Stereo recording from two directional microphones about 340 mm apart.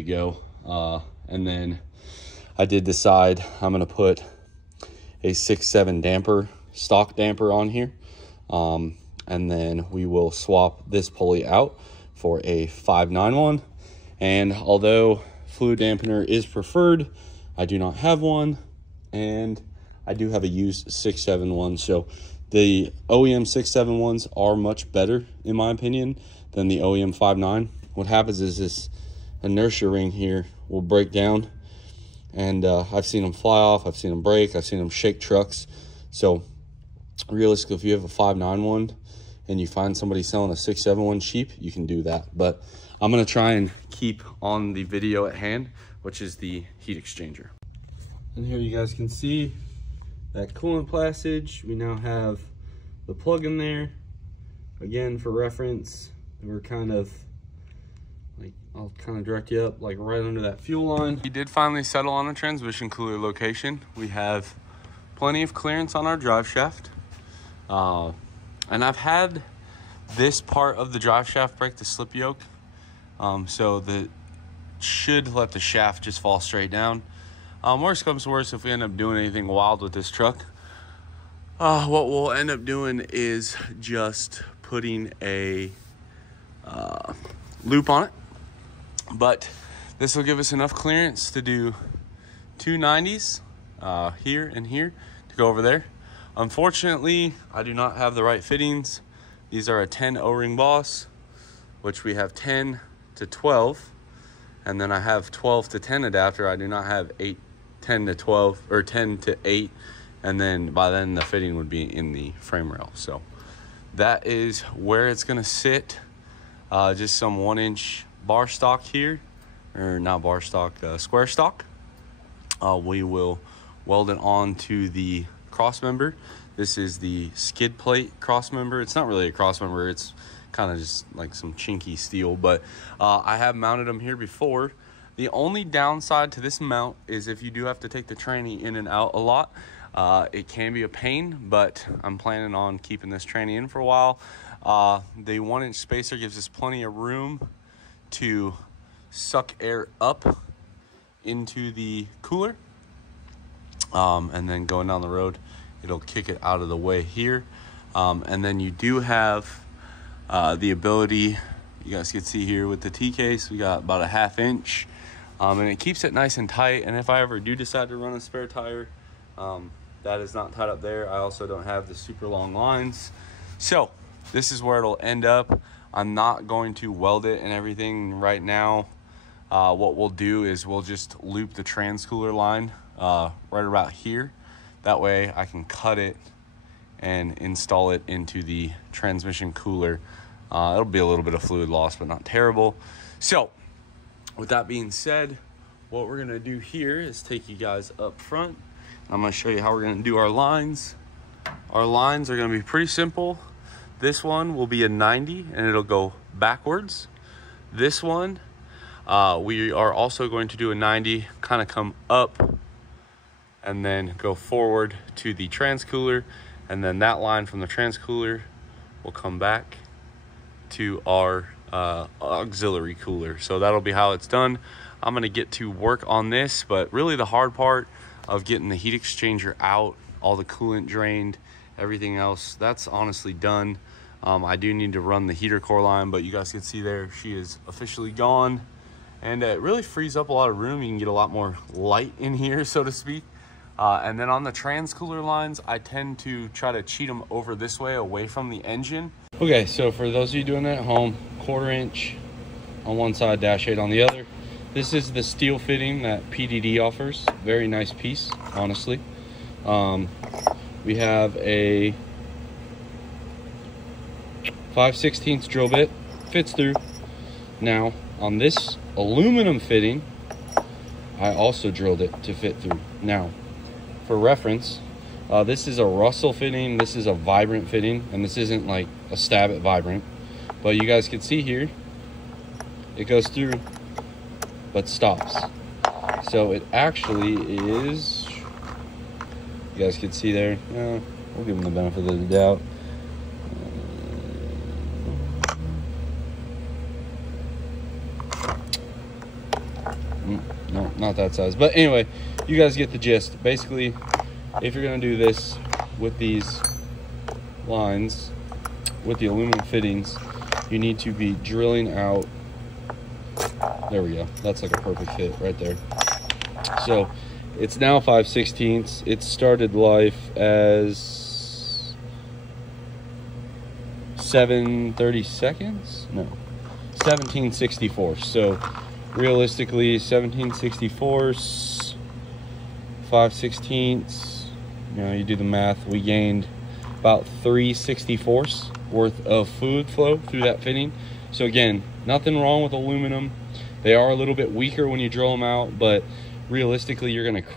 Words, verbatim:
go. Uh, and then I did decide I'm gonna put a six seven damper, stock damper on here. Um, and then we will swap this pulley out for a five nine one. And although fluid dampener is preferred, I do not have one, and I do have a used six seven one. So the O E M six seven ones are much better, in my opinion, than the O E M five nine. What happens is this inertia ring here will break down, and uh, I've seen them fly off, I've seen them break, I've seen them shake trucks. So realistically, if you have a five nine one and you find somebody selling a six seven one cheap, you can do that. But I'm gonna try and keep on the video at hand, which is the heat exchanger. And here you guys can see that coolant passage. We now have the plug in there. Again, for reference, we're kind of like, I'll kind of direct you up like right under that fuel line. We did finally settle on a transmission cooler location. We have plenty of clearance on our drive shaft. Uh, and I've had this part of the drive shaft break the slip yoke. Um, so that should let the shaft just fall straight down. Um, worst comes to worst, if we end up doing anything wild with this truck, uh, what we'll end up doing is just putting a uh, loop on it. But this will give us enough clearance to do two nineties uh, here and here to go over there. Unfortunately, I do not have the right fittings. These are a ten O-ring Boss, which we have ten to twelve. And then I have twelve to ten adapter. I do not have eight, ten to twelve, or ten to eight. And then by then the fitting would be in the frame rail. So that is where it's gonna sit. Uh, just some one inch bar stock here, or not bar stock, uh, square stock. Uh, we will weld it on to the cross member. This is the skid plate cross member. It's not really a cross member, it's kind of just like some chinky steel, but uh, I have mounted them here before. The only downside to this mount is if you do have to take the tranny in and out a lot, uh, it can be a pain, but I'm planning on keeping this tranny in for a while. Uh, the one inch spacer gives us plenty of room to suck air up into the cooler. Um, and then going down the road, it'll kick it out of the way here. Um, and then you do have uh, the ability, you guys can see here with the T-case, we got about a half inch. Um, and it keeps it nice and tight. And if I ever do decide to run a spare tire, um, that is not tied up there. I also don't have the super long lines. So this is where it'll end up. I'm not going to weld it and everything right now. Uh, what we'll do is we'll just loop the trans cooler line uh, right about here. That way I can cut it and install it into the transmission cooler. Uh, it'll be a little bit of fluid loss, but not terrible. So with that being said, what we're gonna do here is take you guys up front. I'm gonna show you how we're gonna do our lines. Our lines are gonna be pretty simple. This one will be a ninety and it'll go backwards. This one, uh, we are also going to do a ninety, kind of come up and then go forward to the transcooler. And then that line from the transcooler will come back to our uh, auxiliary cooler. So that'll be how it's done. I'm gonna get to work on this, but really the hard part of getting the heat exchanger out, all the coolant drained, everything else, that's honestly done. Um, I do need to run the heater core line, but you guys can see there, she is officially gone. And it really frees up a lot of room. You can get a lot more light in here, so to speak. Uh, and then on the transcooler lines, I tend to try to cheat them over this way, away from the engine. Okay, so for those of you doing that at home, quarter inch on one side, dash eight on the other. This is the steel fitting that P D D offers. Very nice piece, honestly. Um, we have a five sixteenths drill bit, fits through. Now, on this aluminum fitting, I also drilled it to fit through. Now, for reference, uh, this is a Russell fitting, this is a Vibrant fitting, and this isn't like a stab at Vibrant. But you guys can see here, it goes through, but stops. So it actually is, you guys can see there, yeah, we'll give them the benefit of the doubt. Uh, no, not that size. But anyway, you guys get the gist. Basically, if you're gonna do this with these lines, with the aluminum fittings, you need to be drilling out. There we go. That's like a perfect fit right there. So it's now five sixteenths. It started life as seven thirty seconds. No, seventeen sixty-four. So realistically, seventeen sixty-fours, five sixteenths. You know, you do the math. We gained about three sixty-fours worth of fluid flow through that fitting. So again, nothing wrong with aluminum. They are a little bit weaker when you drill them out, but realistically, you're going to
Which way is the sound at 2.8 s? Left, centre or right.
Centre.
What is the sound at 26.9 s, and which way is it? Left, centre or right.
Speech, centre.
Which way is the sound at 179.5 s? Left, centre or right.
Left.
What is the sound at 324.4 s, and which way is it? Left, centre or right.
Speech, centre.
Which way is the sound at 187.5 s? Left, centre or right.
Left.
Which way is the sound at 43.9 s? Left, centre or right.
Centre.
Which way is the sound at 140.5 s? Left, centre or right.
Left.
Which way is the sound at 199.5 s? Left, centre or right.
Left.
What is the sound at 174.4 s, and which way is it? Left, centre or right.
Speech, centre.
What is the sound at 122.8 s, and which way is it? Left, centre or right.
Speech, left.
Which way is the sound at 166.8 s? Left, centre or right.
Centre.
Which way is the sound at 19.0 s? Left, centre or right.
Centre.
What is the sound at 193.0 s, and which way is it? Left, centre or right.
Speech, left.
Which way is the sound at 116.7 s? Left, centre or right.
Centre.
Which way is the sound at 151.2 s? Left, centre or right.
Centre.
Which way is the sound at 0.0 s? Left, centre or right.
Centre.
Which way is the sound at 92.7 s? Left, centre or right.
Centre.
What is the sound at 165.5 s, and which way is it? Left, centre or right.
Speech, left.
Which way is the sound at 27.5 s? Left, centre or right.
Centre.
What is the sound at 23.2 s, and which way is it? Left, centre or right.
Speech, centre.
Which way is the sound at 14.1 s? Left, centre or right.
Centre.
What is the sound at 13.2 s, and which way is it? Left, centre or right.
Speech, centre.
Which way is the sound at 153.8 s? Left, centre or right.
Centre.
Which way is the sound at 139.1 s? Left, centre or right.
Left.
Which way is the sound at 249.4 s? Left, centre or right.
Centre.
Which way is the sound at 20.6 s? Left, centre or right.
Centre.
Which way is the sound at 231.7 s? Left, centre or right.
Left.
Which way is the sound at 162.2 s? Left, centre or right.
Centre.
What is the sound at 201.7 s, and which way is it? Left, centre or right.
Speech, centre.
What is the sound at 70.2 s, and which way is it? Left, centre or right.
Speech, centre.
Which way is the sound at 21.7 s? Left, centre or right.
Centre.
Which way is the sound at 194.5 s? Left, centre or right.
Left.